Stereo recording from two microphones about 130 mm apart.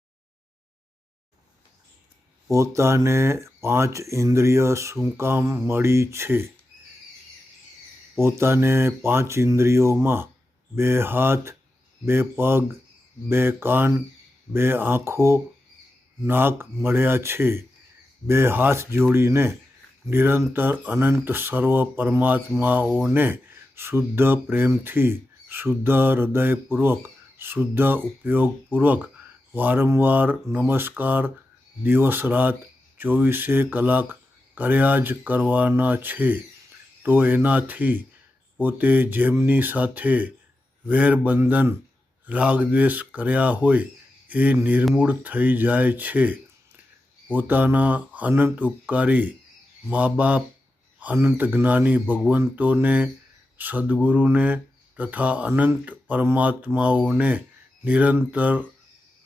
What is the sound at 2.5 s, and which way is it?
Speech, 20° right (ahead or behind).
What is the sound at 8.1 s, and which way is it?
Speech, 20° right (ahead or behind).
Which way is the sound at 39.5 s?
15° right (ahead or behind).